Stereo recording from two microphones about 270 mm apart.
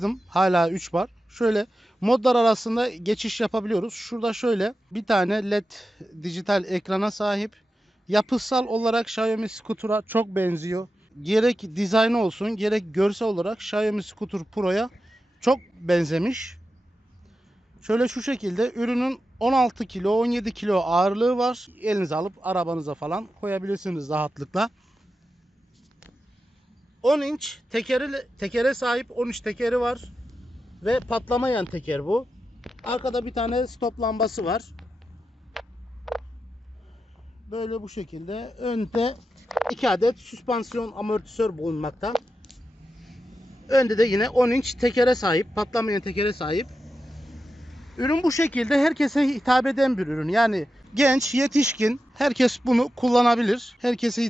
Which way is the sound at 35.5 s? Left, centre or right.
Centre.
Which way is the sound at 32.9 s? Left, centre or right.
Centre.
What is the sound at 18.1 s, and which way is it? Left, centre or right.
Speech, centre.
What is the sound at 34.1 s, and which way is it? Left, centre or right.
Speech, centre.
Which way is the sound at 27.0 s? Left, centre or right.
Centre.